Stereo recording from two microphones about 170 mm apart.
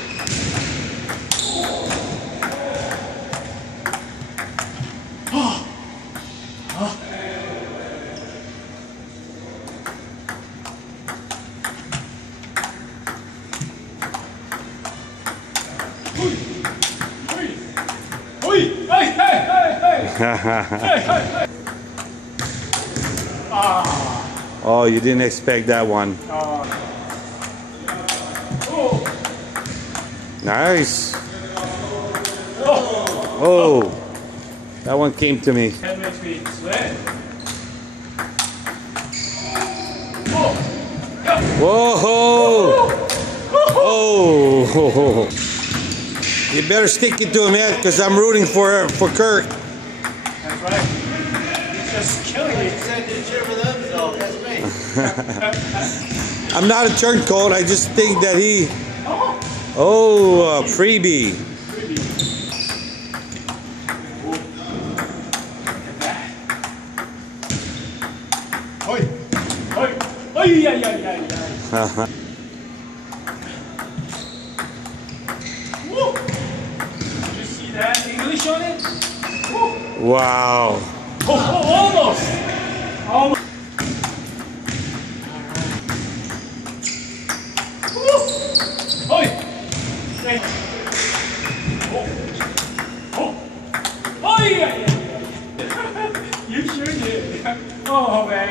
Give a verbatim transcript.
Oh, you didn't expect that one. Nice. Oh, that one came to me. That makes me sweat. Whoa! Oh! You better stick it to him, Ed, because I'm rooting for for Kirk. That's right. He's just killing me. He's trying to cheer for themselves. That's me. I'm not a turncoat. I just think that he. Oh, uh, freebie. Freebie. Look at that. Oi, oi, oi, yeah, yeah, yeah, yeah. Woo! Did you see that English on it? Woo! Wow. Oh, oh, almost. Almost. Woo! Oi. Oh. Oh. Oh, yeah, yeah, yeah. You sure did. Oh, man.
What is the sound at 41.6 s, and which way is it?
Speech, 25° right (ahead or behind).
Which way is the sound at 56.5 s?
20° right (ahead or behind).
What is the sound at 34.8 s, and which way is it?
Speech, 20° right (ahead or behind).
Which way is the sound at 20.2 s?
10° right (ahead or behind).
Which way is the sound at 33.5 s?
10° right (ahead or behind).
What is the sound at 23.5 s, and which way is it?
Speech, 10° left (ahead or behind).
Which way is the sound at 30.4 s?
20° right (ahead or behind).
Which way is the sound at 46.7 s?
25° right (ahead or behind).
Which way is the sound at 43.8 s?
30° right (ahead or behind).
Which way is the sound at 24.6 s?
25° right (ahead or behind).